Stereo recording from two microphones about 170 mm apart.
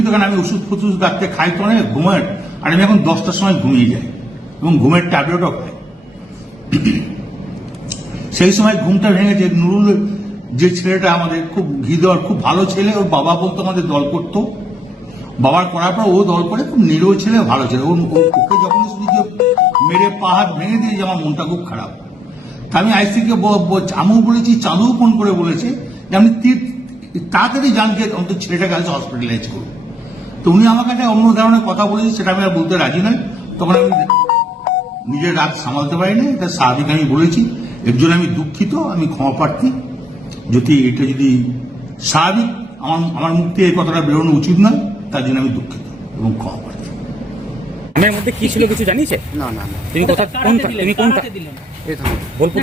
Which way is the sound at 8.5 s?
10° right (ahead or behind).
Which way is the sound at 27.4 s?
15° right (ahead or behind).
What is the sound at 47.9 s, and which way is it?
Speech, 55° right (ahead or behind).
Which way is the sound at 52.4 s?
50° right (ahead or behind).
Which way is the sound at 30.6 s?
15° right (ahead or behind).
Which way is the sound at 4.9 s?
5° right (ahead or behind).